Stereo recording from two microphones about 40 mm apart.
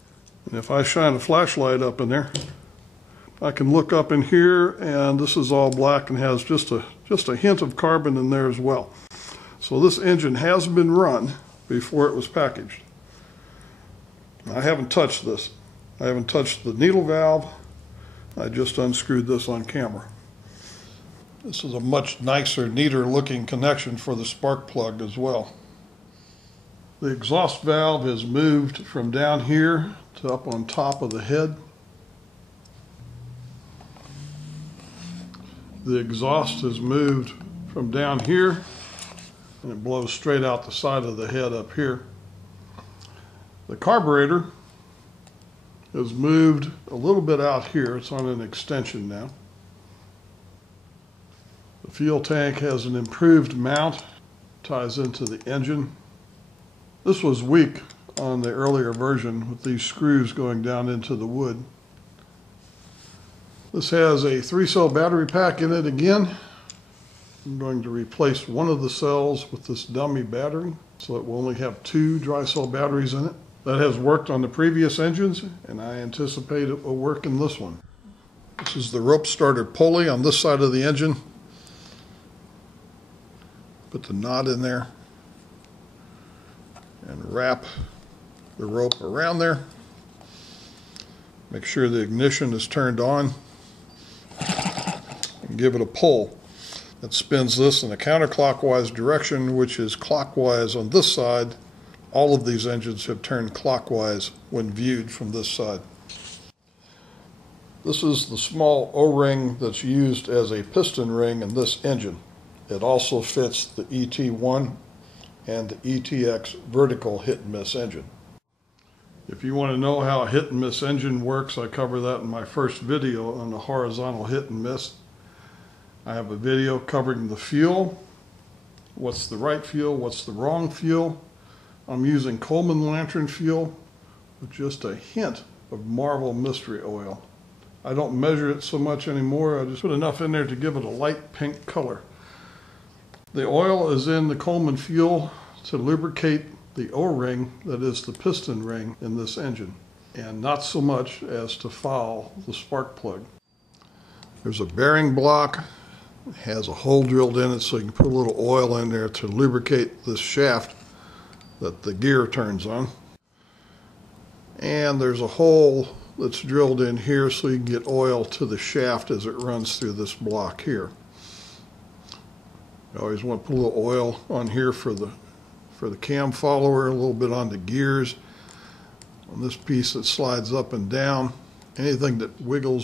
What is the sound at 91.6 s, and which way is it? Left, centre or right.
Speech, centre.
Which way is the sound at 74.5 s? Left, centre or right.
Left.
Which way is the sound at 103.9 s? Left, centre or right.
Centre.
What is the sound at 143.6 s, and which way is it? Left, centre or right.
Speech, centre.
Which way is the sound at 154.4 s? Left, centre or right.
Centre.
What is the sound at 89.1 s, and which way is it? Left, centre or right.
Speech, centre.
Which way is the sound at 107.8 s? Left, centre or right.
Left.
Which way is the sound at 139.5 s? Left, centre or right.
Centre.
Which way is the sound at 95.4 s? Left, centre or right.
Centre.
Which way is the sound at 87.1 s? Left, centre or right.
Centre.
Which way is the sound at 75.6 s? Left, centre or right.
Centre.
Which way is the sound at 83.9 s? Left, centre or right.
Centre.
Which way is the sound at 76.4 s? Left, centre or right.
Centre.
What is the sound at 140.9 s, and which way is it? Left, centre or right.
Speech, centre.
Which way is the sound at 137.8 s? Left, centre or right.
Centre.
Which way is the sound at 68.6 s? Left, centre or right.
Centre.